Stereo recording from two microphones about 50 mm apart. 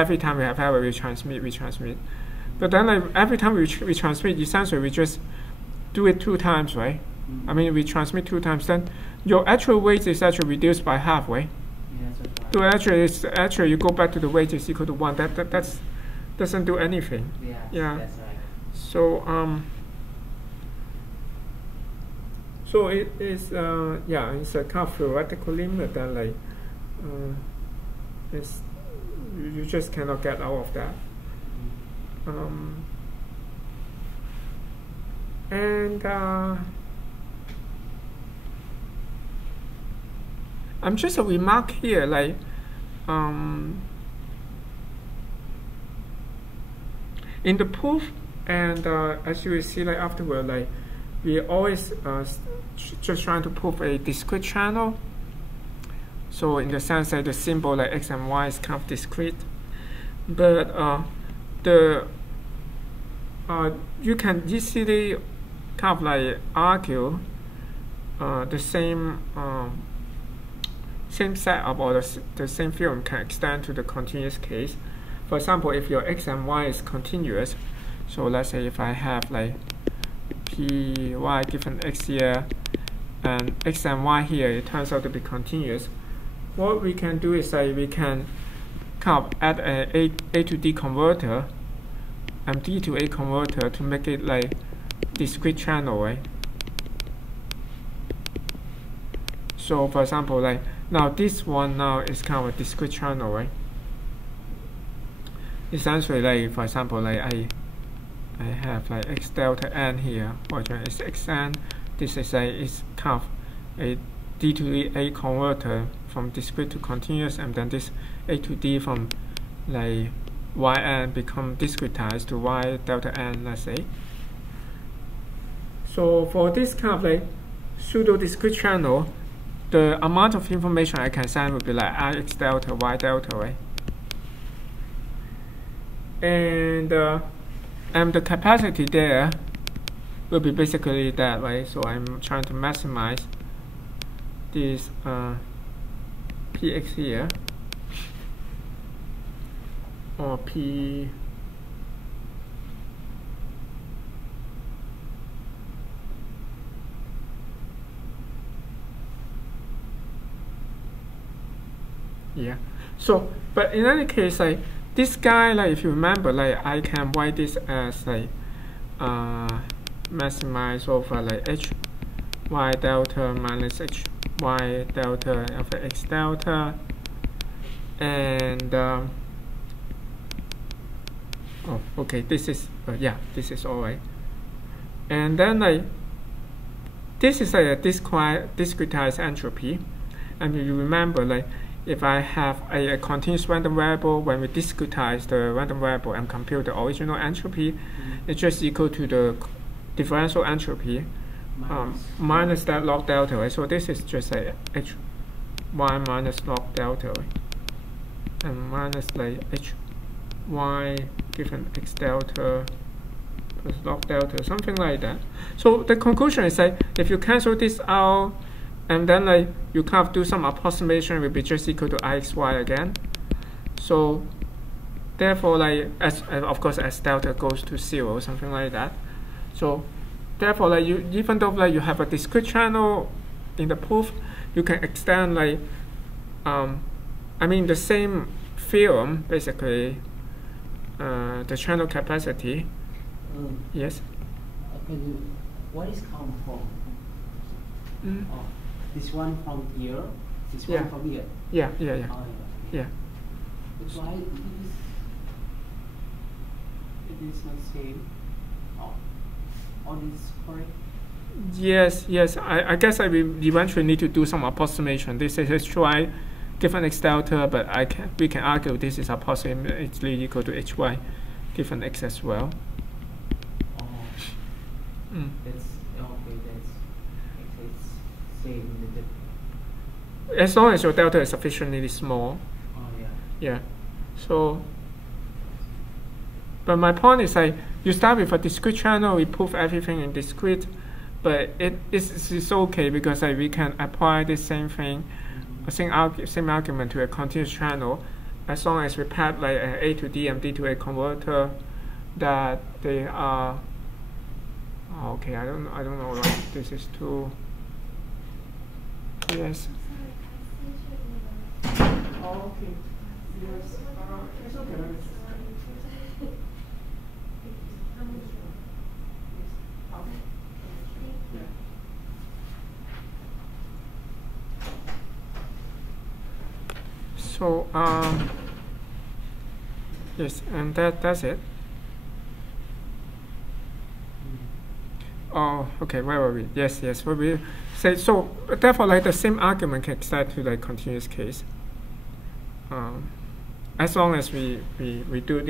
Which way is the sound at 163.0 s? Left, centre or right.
Right.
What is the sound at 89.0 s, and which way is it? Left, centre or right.
Speech, centre.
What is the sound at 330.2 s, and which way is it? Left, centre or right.
Speech, centre.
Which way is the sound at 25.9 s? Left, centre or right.
Right.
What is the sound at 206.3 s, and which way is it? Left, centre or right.
Speech, centre.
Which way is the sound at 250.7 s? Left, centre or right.
Centre.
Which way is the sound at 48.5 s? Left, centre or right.
Right.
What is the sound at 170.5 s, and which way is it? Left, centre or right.
Speech, right.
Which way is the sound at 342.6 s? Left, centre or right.
Centre.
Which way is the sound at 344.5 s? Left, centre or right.
Right.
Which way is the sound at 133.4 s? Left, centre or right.
Centre.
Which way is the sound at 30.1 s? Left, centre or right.
Right.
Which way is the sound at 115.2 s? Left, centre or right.
Right.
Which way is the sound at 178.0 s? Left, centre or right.
Right.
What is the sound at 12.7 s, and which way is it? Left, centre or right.
Speech, centre.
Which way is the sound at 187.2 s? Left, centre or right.
Centre.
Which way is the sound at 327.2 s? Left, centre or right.
Centre.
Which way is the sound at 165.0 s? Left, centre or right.
Centre.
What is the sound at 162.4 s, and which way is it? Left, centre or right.
Speech, right.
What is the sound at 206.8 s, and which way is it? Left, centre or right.
Speech, centre.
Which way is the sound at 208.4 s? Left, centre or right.
Centre.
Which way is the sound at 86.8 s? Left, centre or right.
Right.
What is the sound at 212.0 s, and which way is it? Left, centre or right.
Speech, centre.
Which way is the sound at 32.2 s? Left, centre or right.
Right.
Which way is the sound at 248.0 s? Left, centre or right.
Centre.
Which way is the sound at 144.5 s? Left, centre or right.
Right.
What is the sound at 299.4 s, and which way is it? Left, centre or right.
Speech, right.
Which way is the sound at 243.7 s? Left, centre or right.
Centre.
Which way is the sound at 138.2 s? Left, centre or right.
Right.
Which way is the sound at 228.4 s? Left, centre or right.
Right.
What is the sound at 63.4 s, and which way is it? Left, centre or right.
Speech, right.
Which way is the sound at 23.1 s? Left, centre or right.
Right.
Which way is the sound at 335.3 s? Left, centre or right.
Centre.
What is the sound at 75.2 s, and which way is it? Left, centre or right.
Speech, right.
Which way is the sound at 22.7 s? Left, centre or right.
Right.